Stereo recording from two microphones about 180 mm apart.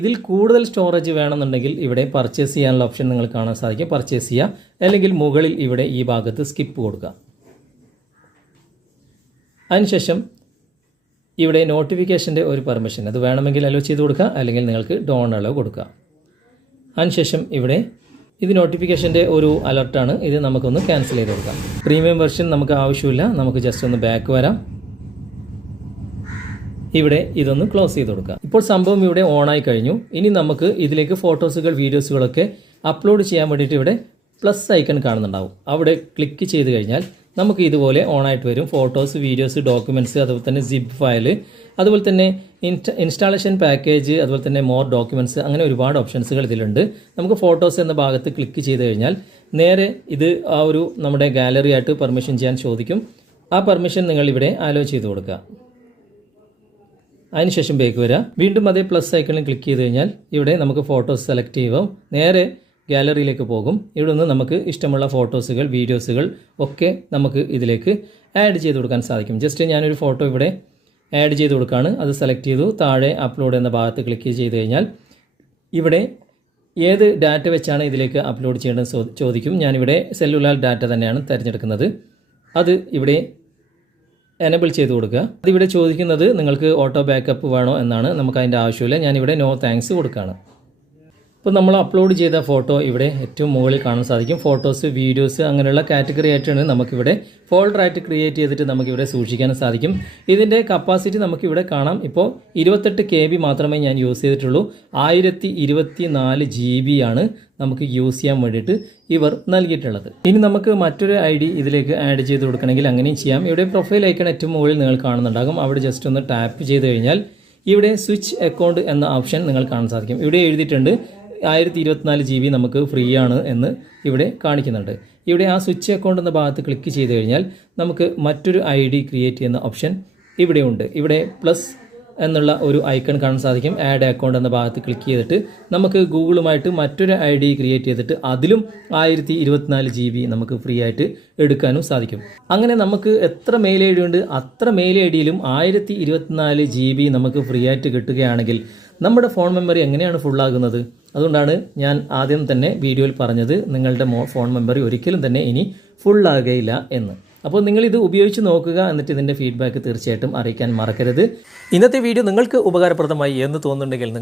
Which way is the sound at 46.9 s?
25° right (ahead or behind).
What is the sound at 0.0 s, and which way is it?
Speech, 25° right (ahead or behind).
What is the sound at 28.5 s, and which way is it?
Speech, 25° right (ahead or behind).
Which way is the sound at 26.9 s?
35° right (ahead or behind).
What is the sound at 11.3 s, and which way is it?
Speech, 30° right (ahead or behind).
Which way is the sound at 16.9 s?
30° right (ahead or behind).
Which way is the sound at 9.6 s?
30° right (ahead or behind).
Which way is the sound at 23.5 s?
30° right (ahead or behind).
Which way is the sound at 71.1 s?
30° right (ahead or behind).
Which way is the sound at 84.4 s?
35° right (ahead or behind).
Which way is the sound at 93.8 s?
25° right (ahead or behind).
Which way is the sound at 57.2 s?
30° right (ahead or behind).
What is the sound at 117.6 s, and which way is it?
Speech, 30° right (ahead or behind).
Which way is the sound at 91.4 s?
30° right (ahead or behind).